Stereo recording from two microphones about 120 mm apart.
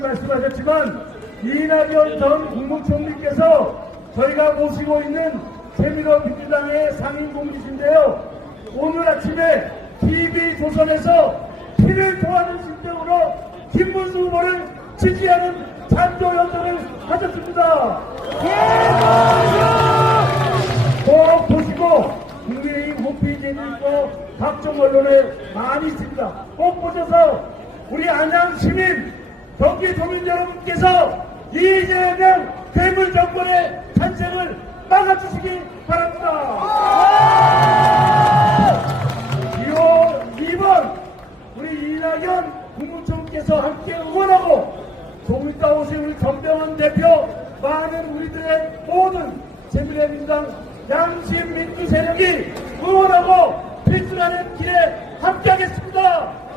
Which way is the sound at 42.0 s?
30° left (ahead or behind).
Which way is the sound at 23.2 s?
30° left (ahead or behind).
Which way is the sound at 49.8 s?
30° left (ahead or behind).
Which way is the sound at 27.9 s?
30° left (ahead or behind).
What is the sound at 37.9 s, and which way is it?
Music, 15° left (ahead or behind).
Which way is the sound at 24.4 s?
30° left (ahead or behind).